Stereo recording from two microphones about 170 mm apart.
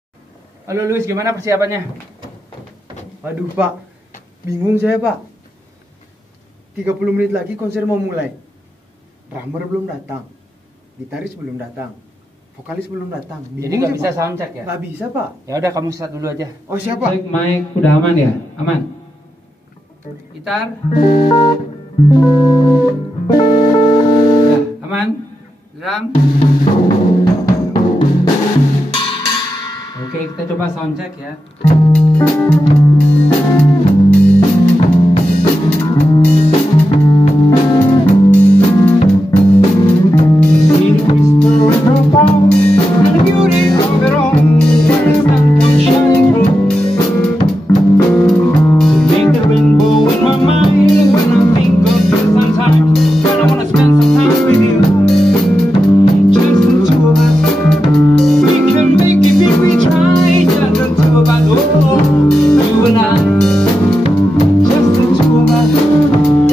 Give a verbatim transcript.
Halo Luis, gimana persiapannya? Waduh Pak, bingung saya Pak. tiga puluh menit lagi konser mau mulai. Drummer belum datang, gitaris belum datang, vokalis belum datang. Bingung. Jadi nggak bisa soundcheck ya? Nggak bisa Pak. Ya udah kamu start dulu aja. Oh siapa? Mic, mic udah aman ya? Aman. Gitar. Ya, aman. Drum. Oke, kita coba soundcheck ya.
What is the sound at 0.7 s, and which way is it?
Speech, 15° right (ahead or behind).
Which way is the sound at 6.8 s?
10° right (ahead or behind).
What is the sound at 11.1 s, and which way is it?
Speech, 10° right (ahead or behind).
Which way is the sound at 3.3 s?
10° right (ahead or behind).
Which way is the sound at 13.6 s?
20° right (ahead or behind).